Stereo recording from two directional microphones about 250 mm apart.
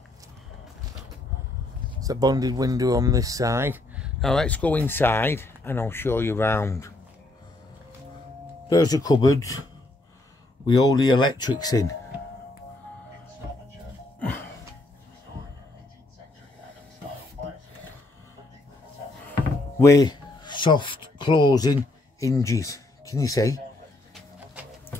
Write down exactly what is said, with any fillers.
It's a bonded window on this side. Now let's go inside and I'll show you round. There's the cupboards with all the electrics in. With soft closing hinges. Can you see?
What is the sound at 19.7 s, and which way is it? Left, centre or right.
Speech, centre.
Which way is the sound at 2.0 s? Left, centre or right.
Centre.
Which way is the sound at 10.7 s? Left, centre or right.
Centre.